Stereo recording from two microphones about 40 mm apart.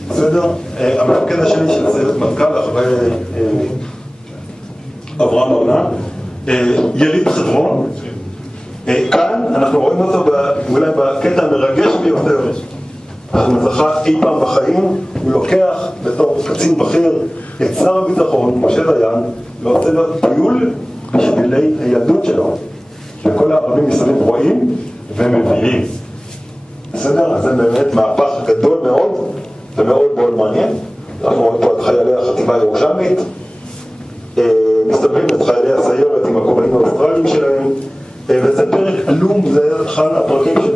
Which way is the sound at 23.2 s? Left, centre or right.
Centre.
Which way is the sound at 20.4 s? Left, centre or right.
Centre.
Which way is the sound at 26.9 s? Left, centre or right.
Centre.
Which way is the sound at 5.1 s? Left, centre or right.
Left.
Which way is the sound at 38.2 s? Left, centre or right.
Centre.